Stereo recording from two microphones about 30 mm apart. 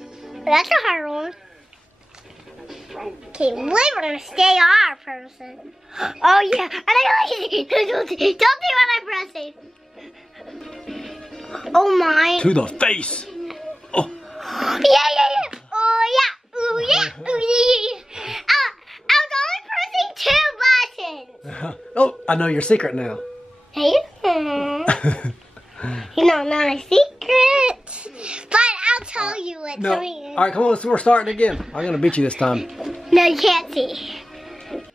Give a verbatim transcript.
That's a hard one. Okay, we're gonna stay on our person. Oh yeah, and I like it. Don't see what I'm pressing. Oh my. To the face. Oh. Yeah, yeah, yeah. Oh yeah. Ooh yeah. Ooh yeah. Uh, I was only pressing two buttons. Oh, I know your secret now. Hey. You know my secret. But I'll tell you it. No. All right, come on, we're starting again. I'm gonna beat you this time. No, you can't see.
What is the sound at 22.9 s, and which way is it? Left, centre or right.
Speech, left.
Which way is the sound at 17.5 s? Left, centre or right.
Right.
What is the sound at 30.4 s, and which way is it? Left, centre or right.
Speech, left.